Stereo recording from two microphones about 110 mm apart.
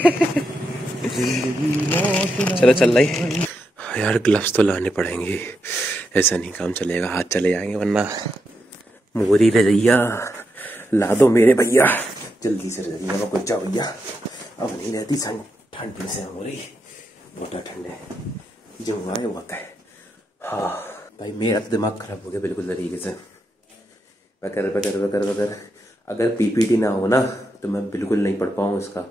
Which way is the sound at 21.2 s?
40° left (ahead or behind).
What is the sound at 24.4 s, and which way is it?
Speech, 25° left (ahead or behind).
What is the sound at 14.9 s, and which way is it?
Speech, 35° left (ahead or behind).